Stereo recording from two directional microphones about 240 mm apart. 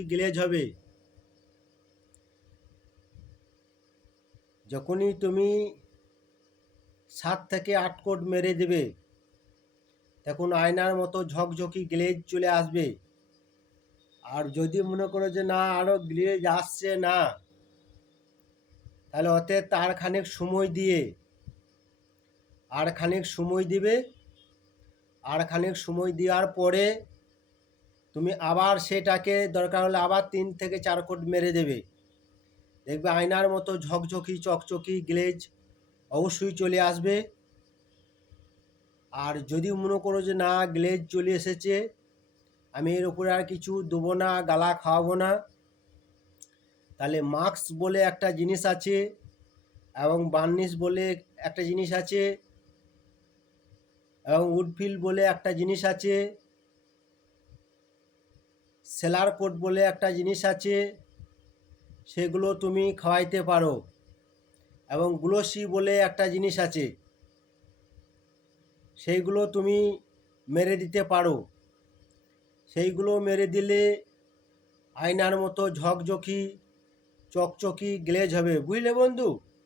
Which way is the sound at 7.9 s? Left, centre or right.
Centre.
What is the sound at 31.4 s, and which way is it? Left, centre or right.
Speech, left.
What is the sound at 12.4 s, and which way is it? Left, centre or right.
Speech, left.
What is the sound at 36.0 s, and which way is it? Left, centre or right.
Speech, left.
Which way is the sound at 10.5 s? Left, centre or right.
Centre.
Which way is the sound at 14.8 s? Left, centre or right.
Centre.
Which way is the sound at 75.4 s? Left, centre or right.
Centre.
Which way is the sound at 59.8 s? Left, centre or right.
Centre.